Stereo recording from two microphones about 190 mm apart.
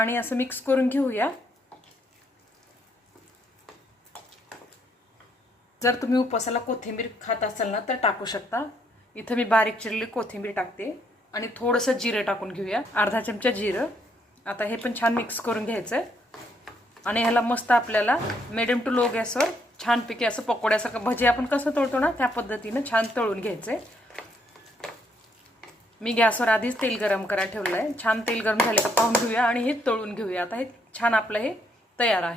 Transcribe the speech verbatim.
आणि असं मिक्स करून घेऊया। जर तुम्ही उपवासाला कोथिंबीर खात असाल ना तर टाकू शकता। इथं मी बारीक चिरलेली कोथिंबीर टाकते आणि थोडंसं जिरं टाकून घेऊया, अर्धा चमचा जिरं। आता हे पण छान मिक्स करून घ्यायचंय आणि ह्याला मस्त आपल्याला मिडियम टू लो गॅसवर छानपैकी असं पकोड्यासारखं भजी आपण कसं तळतो ना त्या पद्धतीनं छान तळून घ्यायचंय। मी गॅसवर आधीच तेल गरम करायला ठेवलं आहे। छान तेल गरम झाले का पाहून घेऊया आणि हे तळून घेऊया। आता हे छान आपलं हे तयार आहे।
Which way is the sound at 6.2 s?
35° left (ahead or behind).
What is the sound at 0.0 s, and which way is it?
A woman's voice, 10° left (ahead or behind).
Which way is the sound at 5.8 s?
15° left (ahead or behind).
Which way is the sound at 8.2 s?
20° left (ahead or behind).